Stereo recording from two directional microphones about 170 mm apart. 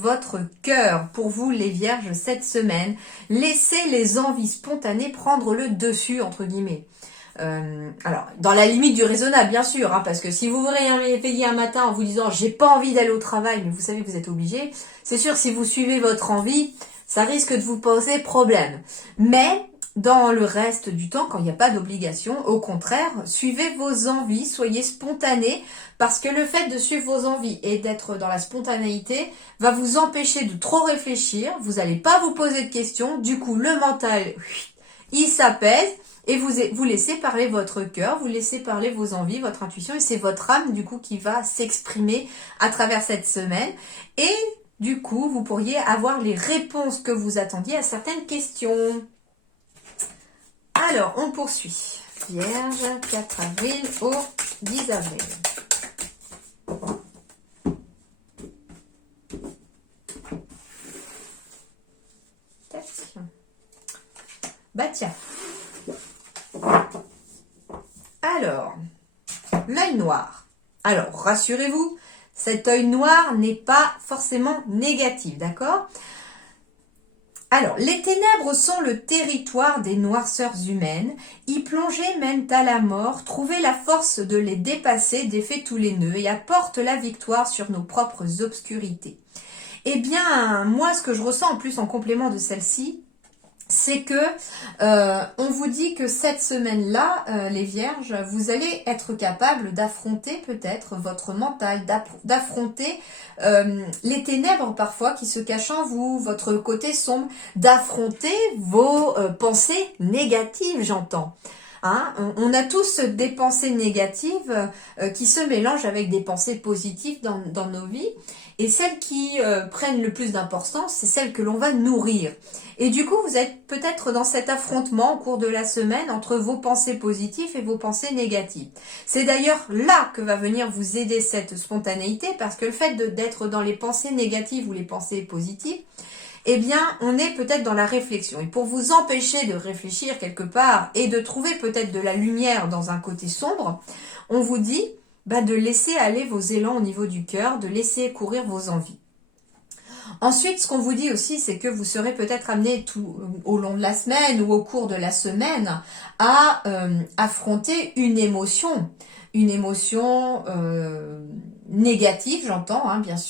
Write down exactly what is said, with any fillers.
votre cœur. Pour vous les vierges cette semaine, laissez les envies spontanées prendre le dessus entre guillemets. Euh, alors dans la limite du raisonnable bien sûr, hein, parce que si vous vous réveillez un matin en vous disant j'ai pas envie d'aller au travail mais vous savez que vous êtes obligé, c'est sûr que si vous suivez votre envie ça risque de vous poser problème. Mais dans le reste du temps, quand il n'y a pas d'obligation, au contraire, suivez vos envies, soyez spontané, parce que le fait de suivre vos envies et d'être dans la spontanéité va vous empêcher de trop réfléchir, vous n'allez pas vous poser de questions, du coup le mental, il s'apaise, et vous, vous laissez parler votre cœur, vous laissez parler vos envies, votre intuition, et c'est votre âme du coup qui va s'exprimer à travers cette semaine, et du coup vous pourriez avoir les réponses que vous attendiez à certaines questions. Alors, on poursuit. Vierge, quatre avril au dix avril. Tac. Bah tiens. Alors, l'œil noir. Alors, rassurez-vous, cet œil noir n'est pas forcément négatif, d'accord ? Alors, les ténèbres sont le territoire des noirceurs humaines. Y plonger mène à la mort, trouver la force de les dépasser défait tous les nœuds et apporte la victoire sur nos propres obscurités. Eh bien, moi, ce que je ressens en plus en complément de celle-ci, c'est que euh, on vous dit que cette semaine-là, euh, les vierges, vous allez être capable d'affronter peut-être votre mental, d'affronter euh, les ténèbres parfois qui se cachent en vous, votre côté sombre, d'affronter vos euh, pensées négatives, j'entends. Hein, on a tous des pensées négatives euh, qui se mélangent avec des pensées positives dans, dans nos vies. Et celles qui euh, prennent le plus d'importance, c'est celles que l'on va nourrir. Et du coup, vous êtes peut-être dans cet affrontement au cours de la semaine entre vos pensées positives et vos pensées négatives. C'est d'ailleurs là que va venir vous aider cette spontanéité, parce que le fait de, d'être dans les pensées négatives ou les pensées positives, eh bien, on est peut-être dans la réflexion. Et pour vous empêcher de réfléchir quelque part et de trouver peut-être de la lumière dans un côté sombre, on vous dit bah, de laisser aller vos élans au niveau du cœur, de laisser courir vos envies. Ensuite, ce qu'on vous dit aussi, c'est que vous serez peut-être amené tout au long de la semaine ou au cours de la semaine à euh, affronter une émotion, une émotion euh, négative, j'entends, hein, bien sûr.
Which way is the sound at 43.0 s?
10° right (ahead or behind).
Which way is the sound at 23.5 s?
15° right (ahead or behind).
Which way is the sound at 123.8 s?
15° right (ahead or behind).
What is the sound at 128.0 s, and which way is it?
Speech, 15° right (ahead or behind).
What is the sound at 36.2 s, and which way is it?
A woman's voice, 15° right (ahead or behind).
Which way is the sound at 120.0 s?
30° right (ahead or behind).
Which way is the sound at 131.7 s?
15° right (ahead or behind).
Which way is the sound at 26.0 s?
25° right (ahead or behind).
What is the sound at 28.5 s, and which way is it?
Speech, 35° right (ahead or behind).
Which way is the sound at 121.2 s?
20° right (ahead or behind).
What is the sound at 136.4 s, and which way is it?
Speech, 15° right (ahead or behind).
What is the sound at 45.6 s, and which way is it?
A woman's voice, 15° right (ahead or behind).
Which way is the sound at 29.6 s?
20° right (ahead or behind).